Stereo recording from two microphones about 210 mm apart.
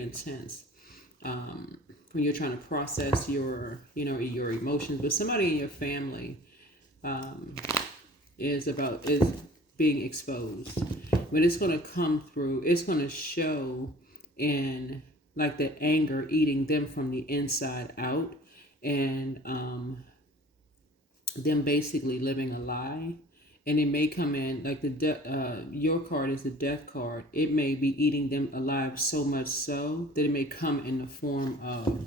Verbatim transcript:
intense. Um, when you're trying to process your, you know, your emotions, but somebody in your family um, is about is being exposed. But it's going to come through. It's going to show in like the anger eating them from the inside out, and um, them basically living a lie. And it may come in like the de- uh, your card is the death card. It may be eating them alive so much so that it may come in the form of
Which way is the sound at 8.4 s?
45° left (ahead or behind).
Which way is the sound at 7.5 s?
15° left (ahead or behind).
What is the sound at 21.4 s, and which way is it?
Speech, 45° left (ahead or behind).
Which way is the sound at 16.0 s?
45° left (ahead or behind).